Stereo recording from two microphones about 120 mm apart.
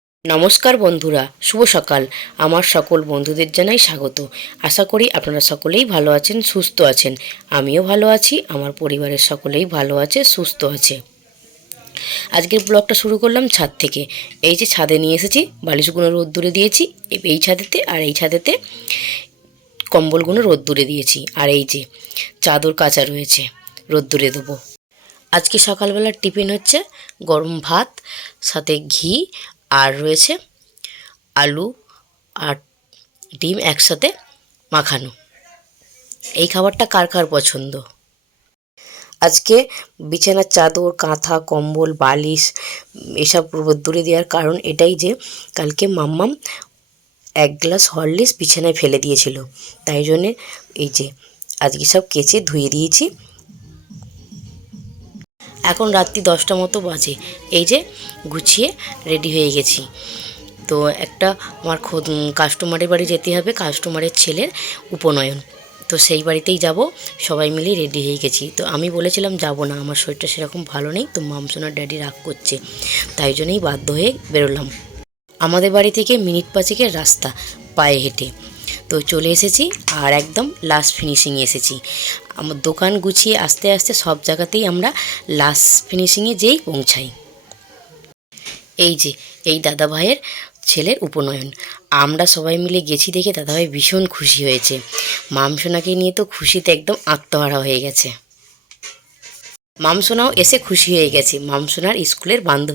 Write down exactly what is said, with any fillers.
নমস্কার বন্ধুরা, শুভ সকাল। আমার সকল বন্ধুদের জানাই স্বাগত। আশা করি আপনারা সকলেই ভালো আছেন, সুস্থ আছেন। আমিও ভালো আছি, আমার পরিবারের সকলেই ভালো আছে, সুস্থ আছে। আজকের ব্লগটা শুরু করলাম ছাদ থেকে। এই যে ছাদে নিয়ে এসেছি, বালিশগুলো রোদ্দুরে দিয়েছি এই ছাদেতে, আর এই ছাদেতে কম্বলগুলো রোদ্দুরে দিয়েছি। আর এই যে চাদর কাচা রয়েছে, রোদ্দুরে দেবো। আজকে সকালবেলার টিফিন হচ্ছে গরম ভাত, সাথে ঘি, আর রয়েছে আলু আর ডিম একসাথে মাখানো। এই খাবারটা কার কার পছন্দ? আজকে বিছানার চাদর, কাঁথা, কম্বল, বালিশ এসব রোদ্দুরে দেওয়ার কারণ এটাই যে কালকে মাম্মাম এক গ্লাস হরলিক্স বিছানায় ফেলে দিয়েছিল, তাই জন্যে এই যে আজকে সব কেচে ধুয়ে দিয়েছি। এখন রাত্রি দশটা মতো বাজে। এই যে গুছিয়ে রেডি হয়ে গেছি। তো একটা আমার কাস্টমারের বাড়ি যেতে হবে, কাস্টমারের ছেলের উপনয়ন, তো সেই বাড়িতেই যাব। সবাই মিলেই রেডি হয়ে গেছি। তো আমি বলেছিলাম যাব না, আমার শরীরটা সেরকম ভালো নেই, তো মামসোনার ড্যাডি রাগ করছে, তাই জন্যই বাধ্য হয়ে বেরোলাম। আমাদের বাড়ি থেকে মিনিট পাঁচেকের রাস্তা পায়ে হেঁটে। তো চলে এসেছি, আর একদম লাস্ট ফিনিশিংয়ে এসেছি। আমার দোকান গুছিয়ে আস্তে আস্তে সব জায়গাতেই আমরা লাস্ট ফিনিশিংয়ে যেই পৌঁছাই। এই যে এই দাদা ভাইয়ের ছেলের উপনয়ন, আমরা সবাই মিলে গেছি দেখে দাদাভাই ভীষণ খুশি হয়েছে। মামসোনাকে নিয়ে তো খুশিতে একদম আত্মহারা হয়ে গেছে। মামসোনাও এসে খুশি হয়ে গেছে, মামসোনার স্কুলের বান্ধবী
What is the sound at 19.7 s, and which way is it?
Speech, 35° right (ahead or behind).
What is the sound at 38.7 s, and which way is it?
Speech, 30° right (ahead or behind).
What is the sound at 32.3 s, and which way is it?
A woman's voice, 10° right (ahead or behind).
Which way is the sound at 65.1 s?
5° right (ahead or behind).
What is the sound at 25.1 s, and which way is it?
Speech, 25° right (ahead or behind).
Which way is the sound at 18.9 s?
35° right (ahead or behind).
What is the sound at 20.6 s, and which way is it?
Speech, 35° right (ahead or behind).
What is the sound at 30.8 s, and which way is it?
Whispering, 15° right (ahead or behind).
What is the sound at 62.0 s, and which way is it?
Speech, 5° right (ahead or behind).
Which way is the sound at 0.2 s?
35° right (ahead or behind).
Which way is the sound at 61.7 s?
15° right (ahead or behind).